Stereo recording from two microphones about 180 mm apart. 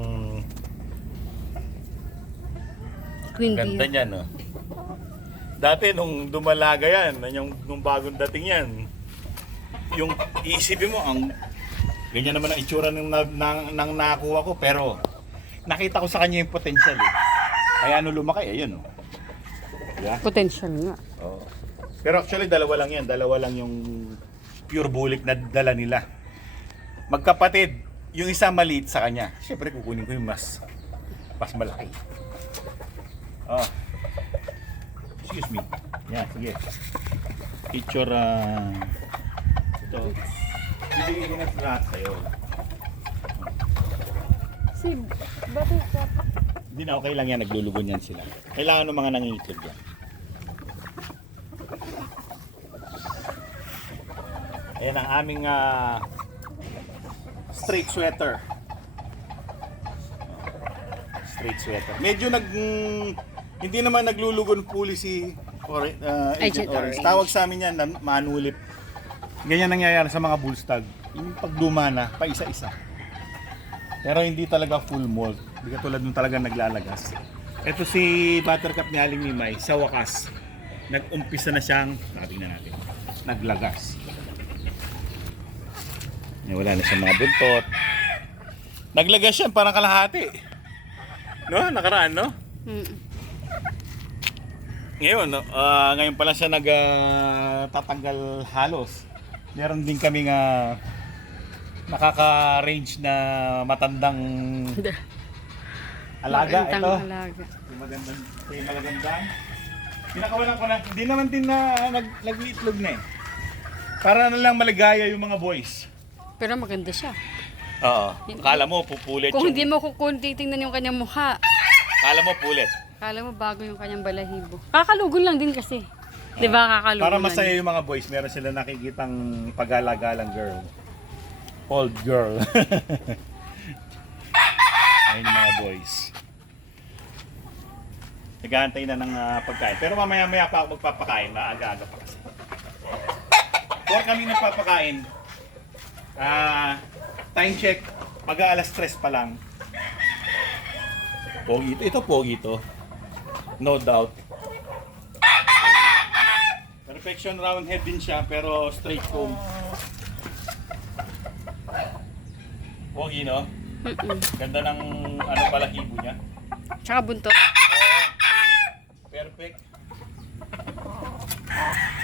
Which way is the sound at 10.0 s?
50° right (ahead or behind).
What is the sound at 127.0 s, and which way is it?
A man's voice, 40° right (ahead or behind).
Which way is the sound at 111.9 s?
75° right (ahead or behind).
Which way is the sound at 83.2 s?
60° right (ahead or behind).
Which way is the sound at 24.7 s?
Centre (ahead or behind).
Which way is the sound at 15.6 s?
10° right (ahead or behind).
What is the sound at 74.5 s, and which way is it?
Speech, 25° right (ahead or behind).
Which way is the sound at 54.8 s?
30° left (ahead or behind).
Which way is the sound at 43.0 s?
55° left (ahead or behind).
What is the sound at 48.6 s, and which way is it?
Speech, 40° right (ahead or behind).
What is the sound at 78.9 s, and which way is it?
Speech, 50° right (ahead or behind).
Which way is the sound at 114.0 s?
70° right (ahead or behind).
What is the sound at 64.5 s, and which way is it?
A man's voice, 25° left (ahead or behind).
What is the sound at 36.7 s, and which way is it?
Speech, 80° right.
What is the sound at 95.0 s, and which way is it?
Speech, 35° right (ahead or behind).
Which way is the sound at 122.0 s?
30° right (ahead or behind).